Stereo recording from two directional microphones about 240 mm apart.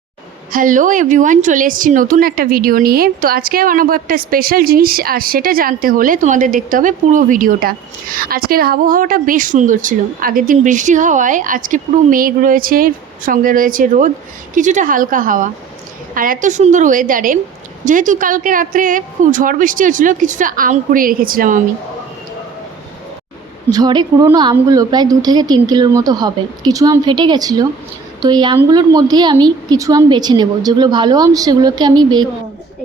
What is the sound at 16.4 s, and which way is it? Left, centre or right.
A woman's voice, right.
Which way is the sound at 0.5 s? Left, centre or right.
Right.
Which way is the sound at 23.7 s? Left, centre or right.
Centre.